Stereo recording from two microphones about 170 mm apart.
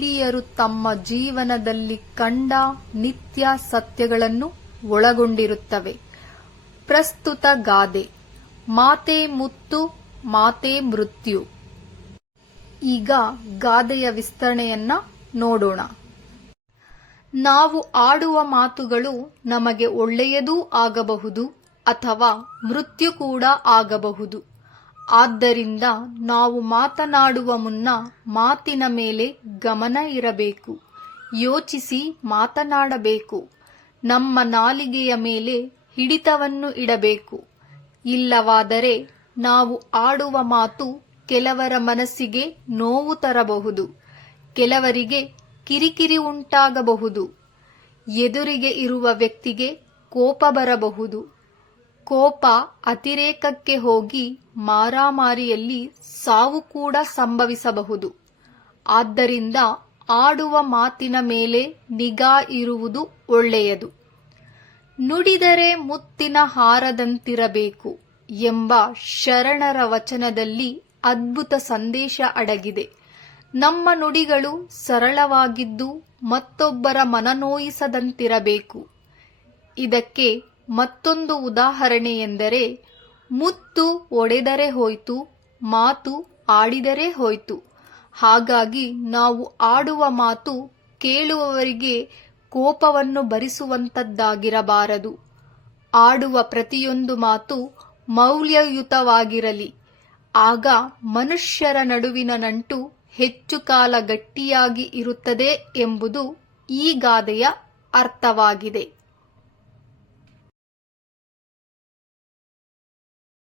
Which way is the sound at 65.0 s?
20° left (ahead or behind).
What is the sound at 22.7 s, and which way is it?
Speech, 20° left (ahead or behind).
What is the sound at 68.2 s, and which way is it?
A woman's voice, 25° left (ahead or behind).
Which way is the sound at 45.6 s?
20° left (ahead or behind).